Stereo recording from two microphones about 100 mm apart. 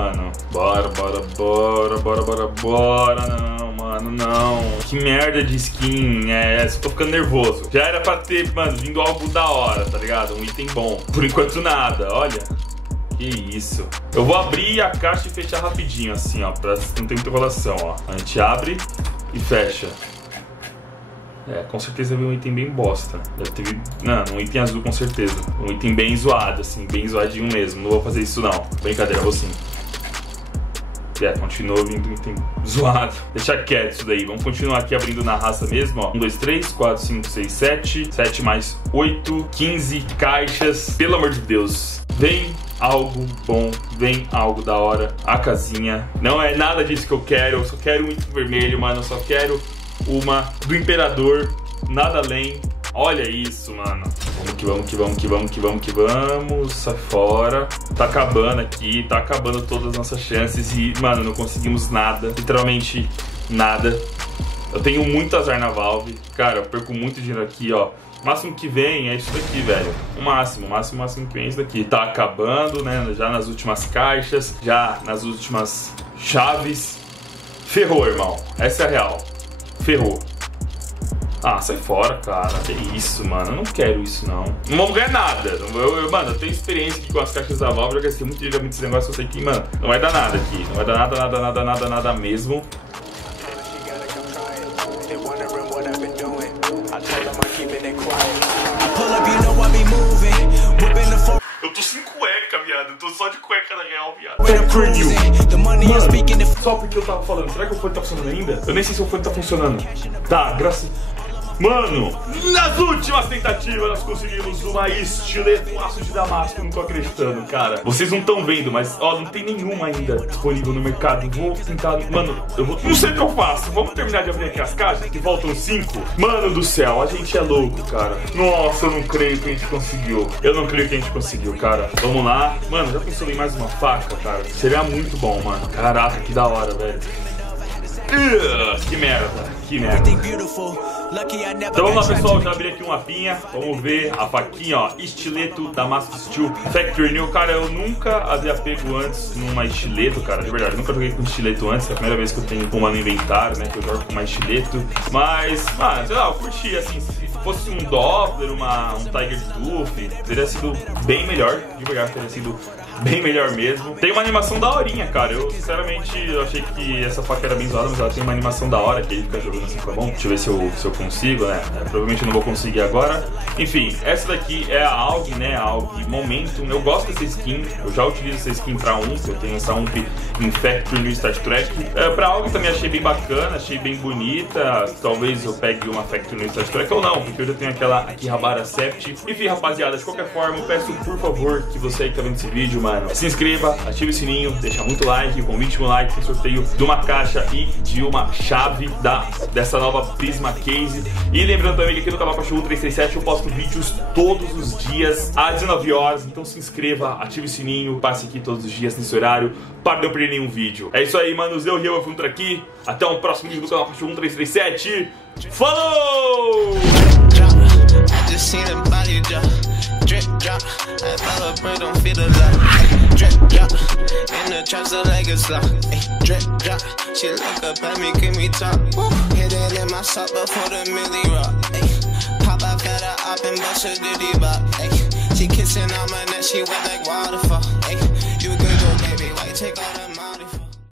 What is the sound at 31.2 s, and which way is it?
Speech, centre (ahead or behind).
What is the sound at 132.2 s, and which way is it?
Speech, centre (ahead or behind).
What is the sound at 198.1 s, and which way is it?
A man's voice, centre (ahead or behind).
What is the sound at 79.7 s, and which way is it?
Music, centre (ahead or behind).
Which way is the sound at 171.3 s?
Centre (ahead or behind).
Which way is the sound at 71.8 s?
5° left (ahead or behind).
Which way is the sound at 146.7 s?
Centre (ahead or behind).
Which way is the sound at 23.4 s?
Centre (ahead or behind).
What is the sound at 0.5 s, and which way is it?
Speech, centre (ahead or behind).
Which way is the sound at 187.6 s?
Centre (ahead or behind).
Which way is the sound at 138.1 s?
Centre (ahead or behind).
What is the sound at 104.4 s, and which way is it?
Speech, centre (ahead or behind).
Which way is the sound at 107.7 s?
Centre (ahead or behind).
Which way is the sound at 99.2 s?
Centre (ahead or behind).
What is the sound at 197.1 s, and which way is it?
Music, centre (ahead or behind).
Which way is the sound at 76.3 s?
Centre (ahead or behind).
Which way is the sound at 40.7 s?
Centre (ahead or behind).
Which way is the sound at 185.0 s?
Centre (ahead or behind).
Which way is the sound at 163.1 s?
5° left (ahead or behind).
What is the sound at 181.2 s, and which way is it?
Speech, 5° left (ahead or behind).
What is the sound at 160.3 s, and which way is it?
A man's voice, centre (ahead or behind).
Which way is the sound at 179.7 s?
20° right (ahead or behind).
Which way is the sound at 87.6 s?
Centre (ahead or behind).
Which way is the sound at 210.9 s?
5° left (ahead or behind).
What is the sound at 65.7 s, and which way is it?
Speech, centre (ahead or behind).